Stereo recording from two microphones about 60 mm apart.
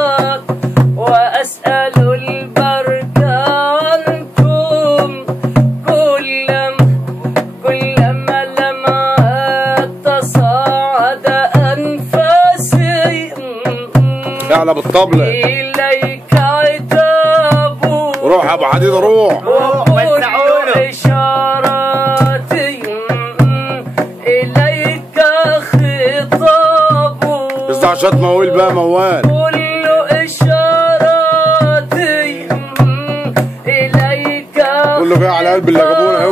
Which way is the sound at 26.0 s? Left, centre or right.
Left.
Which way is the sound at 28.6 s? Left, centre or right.
Right.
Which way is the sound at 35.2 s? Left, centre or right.
Centre.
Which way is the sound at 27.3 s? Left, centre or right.
Right.